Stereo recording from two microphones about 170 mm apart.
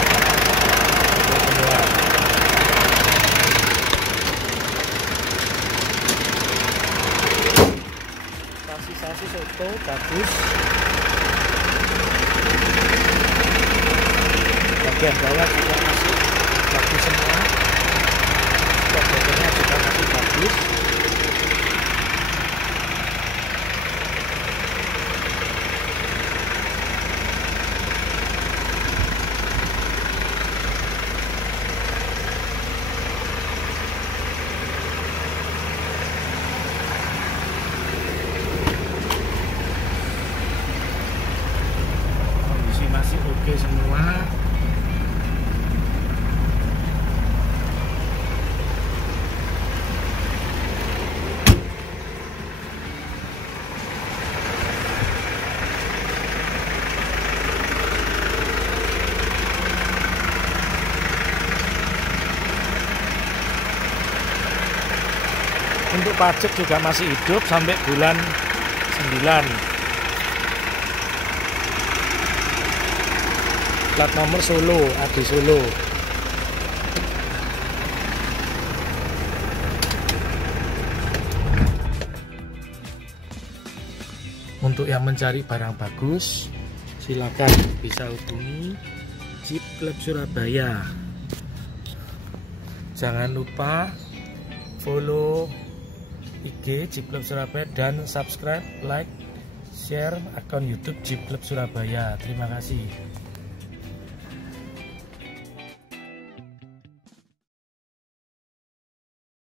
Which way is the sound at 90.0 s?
15° left (ahead or behind).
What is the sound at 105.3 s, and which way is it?
Music, centre (ahead or behind).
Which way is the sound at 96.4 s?
20° right (ahead or behind).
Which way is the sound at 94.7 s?
20° right (ahead or behind).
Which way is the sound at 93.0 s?
20° right (ahead or behind).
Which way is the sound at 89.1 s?
Centre (ahead or behind).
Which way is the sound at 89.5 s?
Centre (ahead or behind).